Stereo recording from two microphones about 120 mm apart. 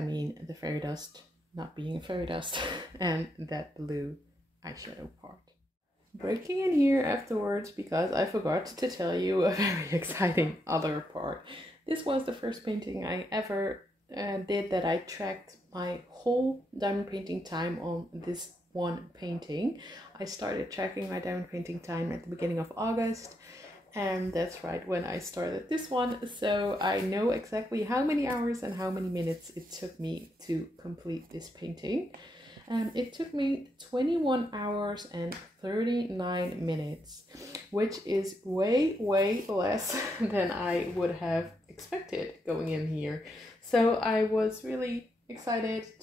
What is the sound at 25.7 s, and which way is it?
Speech, 40° right (ahead or behind).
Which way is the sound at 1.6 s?
40° right (ahead or behind).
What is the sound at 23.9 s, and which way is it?
Speech, 25° right (ahead or behind).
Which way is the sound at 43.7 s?
Centre (ahead or behind).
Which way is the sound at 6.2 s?
30° right (ahead or behind).